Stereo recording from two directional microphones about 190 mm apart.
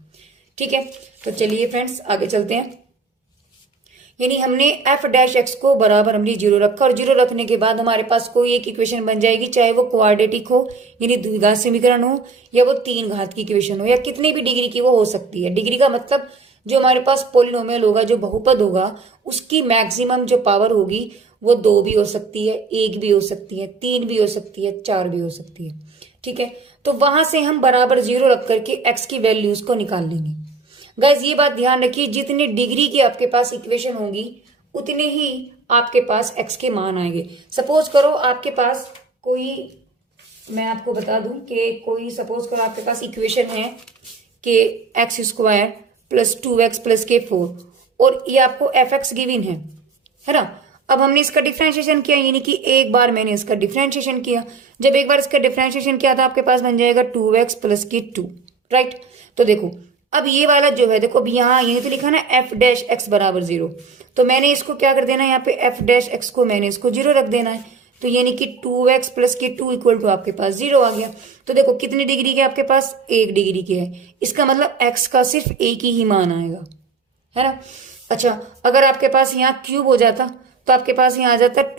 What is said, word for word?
ठीक है, तो चलिए फ्रेंड्स आगे चलते हैं। यानी हमने एफ डैश एक्स को बराबर हमने जीरो रखा और जीरो रखने के बाद हमारे पास कोई एक इक्वेशन बन जाएगी, चाहे वो क्वाड्रेटिक हो यानी द्विघात समीकरण हो या वो तीन घात की इक्वेशन हो या कितनी भी डिग्री की वो हो सकती है। डिग्री का मतलब जो हमारे पास पॉलिनोमियल होगा, जो बहुपद होगा, उसकी मैक्सिमम जो पावर होगी वो दो भी हो सकती है, एक भी हो सकती है, तीन भी हो सकती है, चार भी हो सकती है। ठीक है, तो वहां से हम बराबर जीरो रख करके एक्स की वैल्यूज को निकाल लेंगे। गाइस ये बात ध्यान रखिए, जितने डिग्री की आपके पास इक्वेशन होगी उतने ही आपके पास एक्स के मान आएंगे। सपोज करो आपके पास कोई, मैं आपको बता दूं कि कोई सपोज करो आपके पास इक्वेशन है कि x square plus two x plus के फोर और ये आपको एफ एक्स गिवन है, है ना। अब हमने इसका डिफरेंशिएशन किया, यानी कि एक बार मैंने इसका डिफरेंशिएशन किया। जब एक बार इसका डिफरेंशिएशन किया था आपके पास बन जाएगा टू एक्स प्लस के टू, राइट। तो देखो अब ये वाला जो है, देखो अब यहाँ ये तो लिखा ना एफ डैश एक्स बराबर जीरो, तो मैंने इसको क्या कर देना है, यहाँ पे एफ डैश एक्स को मैंने इसको जीरो रख देना है। तो यानी कि टू एक्स प्लस के टू इक्वल टू आपके पास जीरो आ गया। तो देखो कितनी डिग्री के आपके पास, एक डिग्री के है, इसका मतलब एक्स का सिर्फ एक ही मान आएगा, है ना। अच्छा, अगर आपके पास यहाँ क्यूब हो जाता तो आपके पास यहाँ आ जाता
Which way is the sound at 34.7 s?
40° right (ahead or behind).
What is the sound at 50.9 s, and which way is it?
A woman's voice, 50° right (ahead or behind).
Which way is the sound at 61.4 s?
40° right (ahead or behind).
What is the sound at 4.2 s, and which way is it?
Speech, 40° right (ahead or behind).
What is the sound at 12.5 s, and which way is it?
Speech, 30° right (ahead or behind).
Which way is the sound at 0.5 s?
35° right (ahead or behind).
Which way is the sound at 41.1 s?
45° right (ahead or behind).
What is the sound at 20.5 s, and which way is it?
Speech, 35° right (ahead or behind).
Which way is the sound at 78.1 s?
40° right (ahead or behind).